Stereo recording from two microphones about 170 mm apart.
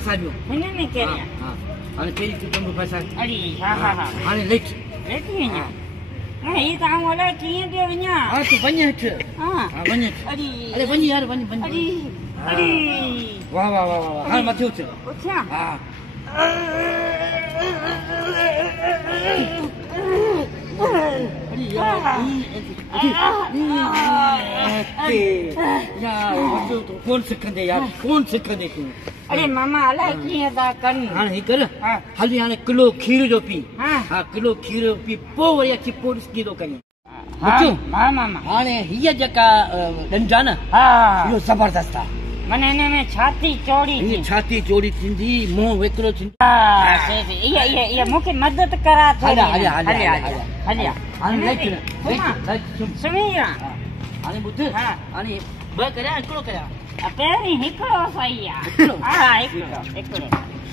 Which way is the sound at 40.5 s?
25° right (ahead or behind).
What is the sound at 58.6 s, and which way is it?
Speech, 25° right (ahead or behind).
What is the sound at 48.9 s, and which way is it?
Speech, 5° right (ahead or behind).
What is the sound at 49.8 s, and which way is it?
Speech, 10° left (ahead or behind).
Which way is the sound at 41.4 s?
40° right (ahead or behind).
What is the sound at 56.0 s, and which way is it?
Speech, 5° left (ahead or behind).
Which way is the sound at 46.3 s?
15° right (ahead or behind).